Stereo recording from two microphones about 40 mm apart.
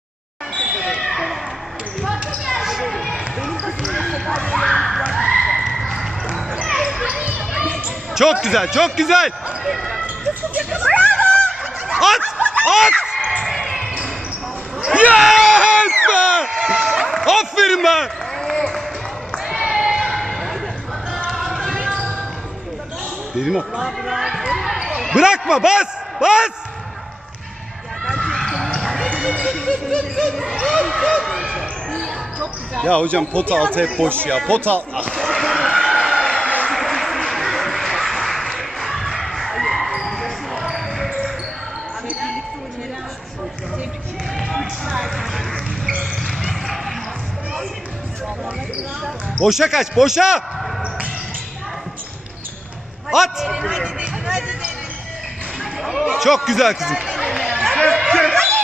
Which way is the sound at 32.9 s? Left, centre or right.
Left.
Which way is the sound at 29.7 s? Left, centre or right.
Centre.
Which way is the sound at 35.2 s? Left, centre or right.
Centre.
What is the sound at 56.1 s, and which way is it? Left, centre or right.
Speech, centre.